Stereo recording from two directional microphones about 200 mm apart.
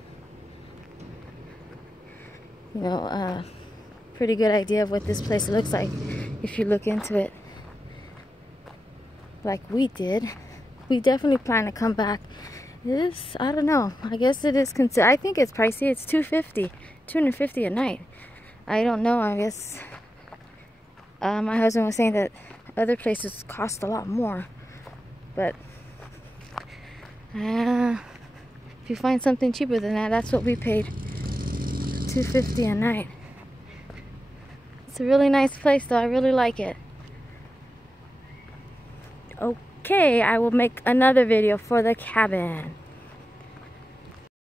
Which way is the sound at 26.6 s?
Centre (ahead or behind).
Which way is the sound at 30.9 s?
45° right (ahead or behind).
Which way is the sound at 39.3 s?
10° left (ahead or behind).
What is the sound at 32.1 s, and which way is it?
Speech, 15° left (ahead or behind).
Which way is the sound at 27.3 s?
Centre (ahead or behind).